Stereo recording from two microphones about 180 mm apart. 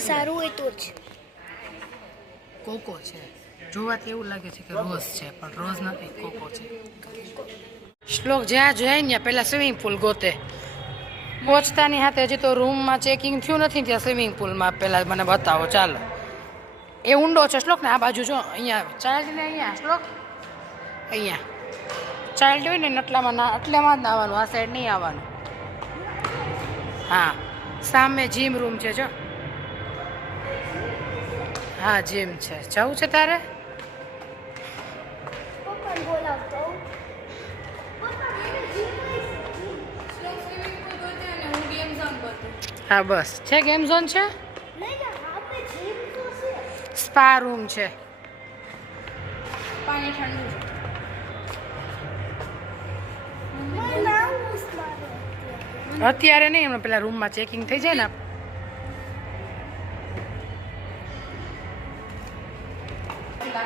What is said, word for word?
સારું હોય તો જ. કોકો છે, જોવાથી એવું લાગે છે કે રોઝ છે, પણ રોઝ નથી, કોકો છે. શ્લોક જ્યાં જાય ને પહેલાં સ્વિમિંગ પુલ ગોતે. પહોંચતાની હાથે હજી તો રૂમમાં ચેકિંગ થયું નથી, ત્યાં સ્વિમિંગ પુલમાં પહેલાં મને બતાવો. ચાલો, એ ઊંડો છે શ્લોક ને, આ બાજુ જો અહીંયા ચાઇલ્ડ ને અહીંયા શ્લોક અહીંયા ચાઇલ્ડ હોય ને એટલામાં ના એટલામાં જ આવવાનું, આ સાઈડ નહીં આવવાનું. હા, સામે જીમ રૂમ છે જો. હા જીમ છે, જવું છે તારે? હા બસ છે. ગેમ ઝોન છે, સ્પા રૂમ છે, પાણી ઠંડુ છે. અત્યારે નહીં, હમણાં પેલા રૂમમાં ચેકિંગ થઈ જાય ને.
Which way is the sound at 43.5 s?
30° left (ahead or behind).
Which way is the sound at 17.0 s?
20° left (ahead or behind).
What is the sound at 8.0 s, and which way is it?
A woman's voice, 5° left (ahead or behind).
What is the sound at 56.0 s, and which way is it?
A woman's voice, 10° left (ahead or behind).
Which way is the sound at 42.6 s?
5° left (ahead or behind).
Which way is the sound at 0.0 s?
45° left (ahead or behind).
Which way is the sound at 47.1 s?
5° left (ahead or behind).